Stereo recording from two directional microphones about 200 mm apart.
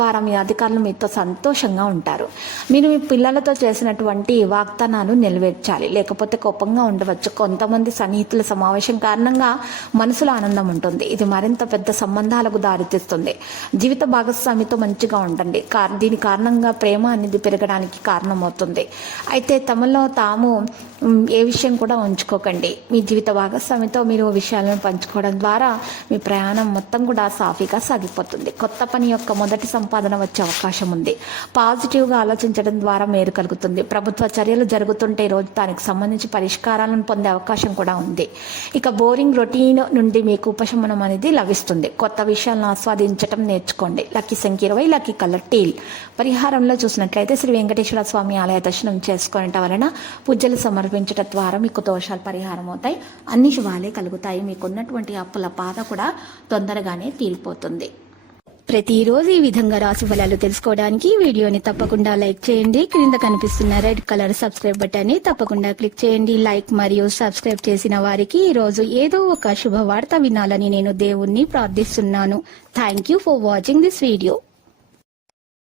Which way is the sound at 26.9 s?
45° right (ahead or behind).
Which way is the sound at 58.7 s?
65° right (ahead or behind).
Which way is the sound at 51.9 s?
5° right (ahead or behind).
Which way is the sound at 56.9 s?
5° right (ahead or behind).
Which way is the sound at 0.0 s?
45° right (ahead or behind).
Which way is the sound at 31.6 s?
55° right (ahead or behind).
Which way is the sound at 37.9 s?
50° right (ahead or behind).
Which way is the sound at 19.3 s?
50° right (ahead or behind).